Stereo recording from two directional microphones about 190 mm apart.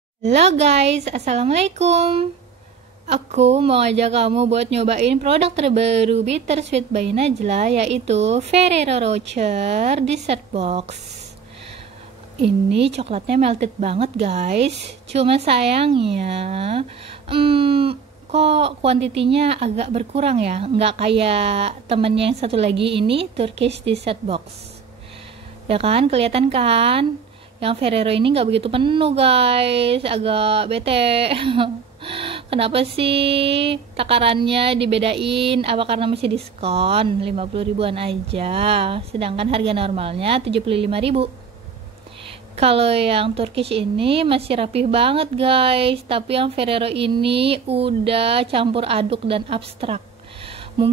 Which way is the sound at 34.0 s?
30° right (ahead or behind).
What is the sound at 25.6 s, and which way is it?
Speech, 30° right (ahead or behind).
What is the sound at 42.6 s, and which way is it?
A woman's voice, 30° right (ahead or behind).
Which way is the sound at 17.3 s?
30° right (ahead or behind).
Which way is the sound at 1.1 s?
35° right (ahead or behind).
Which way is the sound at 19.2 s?
30° right (ahead or behind).